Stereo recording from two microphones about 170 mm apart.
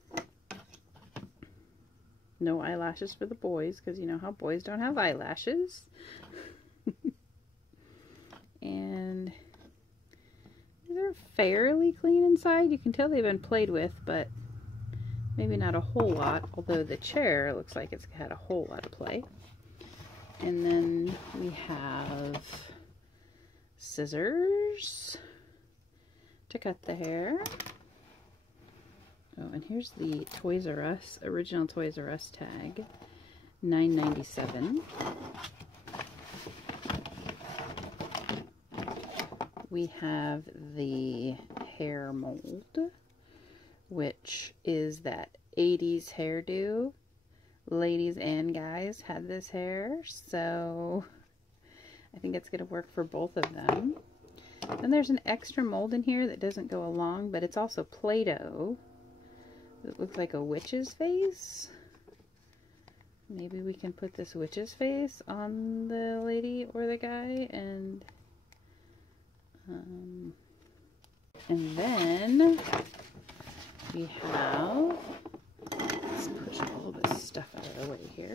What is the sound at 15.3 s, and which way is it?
Speech, 25° left (ahead or behind).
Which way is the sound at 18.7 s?
30° left (ahead or behind).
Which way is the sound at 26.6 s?
35° left (ahead or behind).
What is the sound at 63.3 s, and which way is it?
Speech, 20° left (ahead or behind).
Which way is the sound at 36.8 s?
25° left (ahead or behind).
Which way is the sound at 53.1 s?
35° left (ahead or behind).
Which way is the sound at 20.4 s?
45° left (ahead or behind).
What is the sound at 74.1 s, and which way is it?
Speech, 25° left (ahead or behind).